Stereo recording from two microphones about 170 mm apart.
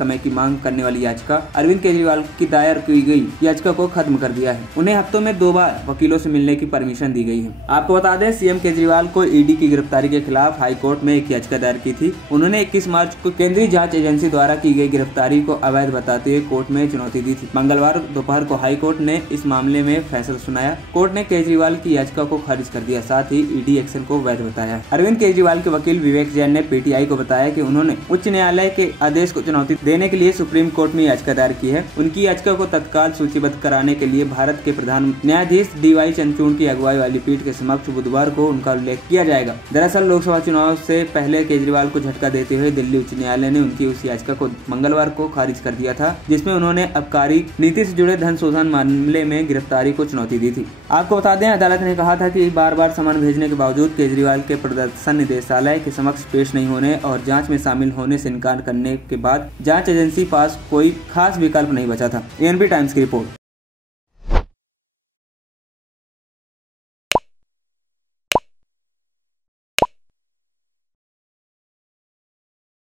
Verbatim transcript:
समय की मांग करने वाली याचिका अरविंद केजरीवाल की दायर की गई याचिका को खत्म कर दिया है। उन्हें हफ्तों में दो बार वकीलों से मिलने की परमिशन दी गई है। आपको बता दें, सीएम केजरीवाल को ईडी की गिरफ्तारी के खिलाफ हाई कोर्ट में एक याचिका दायर की थी। उन्होंने इक्कीस मार्च को केंद्रीय जांच एजेंसी द्वारा की गई गिरफ्तारी को अवैध बताते हुए कोर्ट में चुनौती दी थी। मंगलवार दोपहर को हाई कोर्ट ने इस मामले में फैसला सुनाया। कोर्ट ने केजरीवाल की याचिका को खारिज कर दिया, साथ ही ईडी एक्शन को वैध बताया। अरविंद केजरीवाल के वकील विवेक जैन ने पीटीआई को बताया कि उन्होंने उच्च न्यायालय के आदेश को चुनौती देने के लिए सुप्रीम कोर्ट में याचिका दायर की है। उनकी याचिका को तत्काल सूचीबद्ध कराने के लिए भारत के प्रधान न्यायाधीश डी वाई चंद्रचूड़ की अगुवाई वाली पीठ के समक्ष बुधवार को उनका उल्लेख किया जाएगा। दरअसल लोकसभा चुनाव से पहले केजरीवाल को झटका देते हुए दिल्ली उच्च न्यायालय ने उनकी उस याचिका को मंगलवार को खारिज कर दिया था, जिसमें उन्होंने आबकारी नीति से जुड़े धन शोधन मामले में गिरफ्तारी को चुनौती दी थी। आपको बता दें, अदालत ने कहा था कि बार बार समन भेजने के बावजूद केजरीवाल के प्रदर्शन निदेशालय के समक्ष पेश नहीं होने और जांच में शामिल होने से इनकार करने के बाद जांच एजेंसी पास कोई खास विकल्प नहीं बचा था। एएनबी टाइम्स की रिपोर्ट।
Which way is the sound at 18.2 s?
35° right (ahead or behind).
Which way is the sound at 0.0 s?
35° right (ahead or behind).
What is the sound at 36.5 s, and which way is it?
A man's voice, 35° right (ahead or behind).